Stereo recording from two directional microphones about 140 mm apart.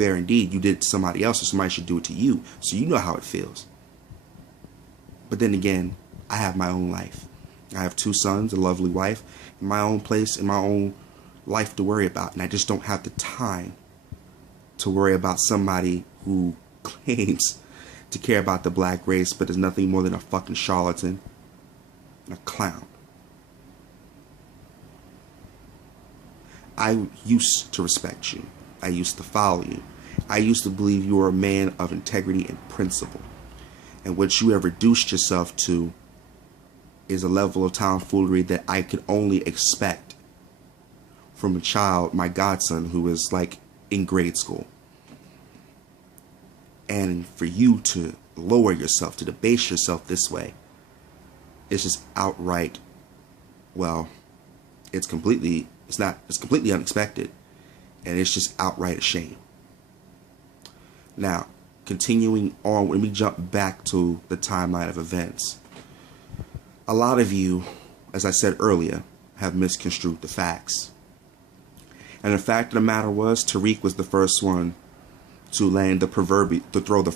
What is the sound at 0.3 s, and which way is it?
Speech, 10° right (ahead or behind).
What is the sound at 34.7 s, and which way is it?
Speech, 10° right (ahead or behind).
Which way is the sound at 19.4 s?
15° right (ahead or behind).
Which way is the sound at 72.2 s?
15° right (ahead or behind).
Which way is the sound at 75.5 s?
10° right (ahead or behind).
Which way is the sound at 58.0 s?
10° right (ahead or behind).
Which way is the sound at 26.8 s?
10° right (ahead or behind).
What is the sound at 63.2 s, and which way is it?
Speech, 20° right (ahead or behind).